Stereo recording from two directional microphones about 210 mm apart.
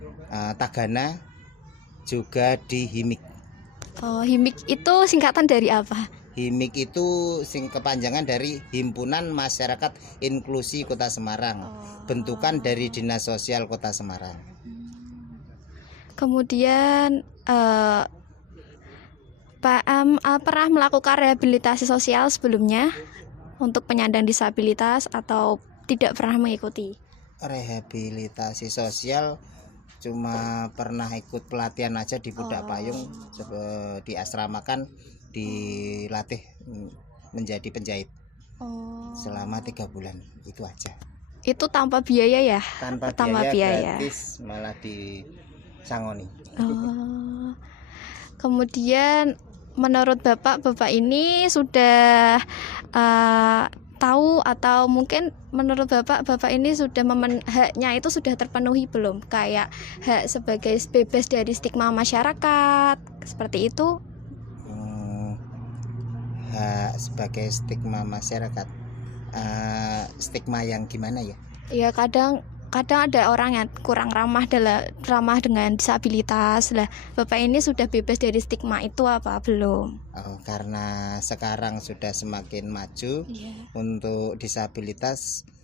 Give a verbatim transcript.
uh, Tagana, juga di Himik. Oh, Himik itu singkatan dari apa? Himik itu sing kepanjangan dari Himpunan Masyarakat Inklusi Kota Semarang, oh. bentukan dari Dinas Sosial Kota Semarang. Kemudian uh, Pak um, pernah melakukan rehabilitasi sosial sebelumnya untuk penyandang disabilitas atau tidak pernah mengikuti? Rehabilitasi sosial cuma pernah ikut pelatihan aja di Pudak oh. Payung, diasramakan, dilatih menjadi penjahit oh. selama tiga bulan, itu aja. Itu tanpa biaya ya? Tanpa, tanpa biaya, biaya, gratis, malah disangoni. Oh. Kemudian menurut Bapak, Bapak ini sudah uh, tahu atau mungkin menurut Bapak, Bapak ini sudah memen, haknya itu sudah terpenuhi belum? Kayak hak sebagai bebas dari stigma masyarakat, seperti itu? Hmm, hak sebagai stigma masyarakat, uh, stigma yang gimana ya? Ya kadang kadang ada orang yang kurang ramah dalam ramah dengan disabilitas lah. Bapak ini sudah bebas dari stigma itu apa belum? Oh, karena sekarang sudah semakin maju yeah. untuk disabilitas,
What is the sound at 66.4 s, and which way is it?
A woman's voice, 50° left (ahead or behind).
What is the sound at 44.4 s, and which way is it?
Mantra, 15° left (ahead or behind).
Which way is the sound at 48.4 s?
50° left (ahead or behind).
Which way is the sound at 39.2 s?
45° left (ahead or behind).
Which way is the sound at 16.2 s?
45° left (ahead or behind).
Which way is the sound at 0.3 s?
45° left (ahead or behind).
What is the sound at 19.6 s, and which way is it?
A woman's voice, 45° left (ahead or behind).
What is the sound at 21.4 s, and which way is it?
Speech, 45° left (ahead or behind).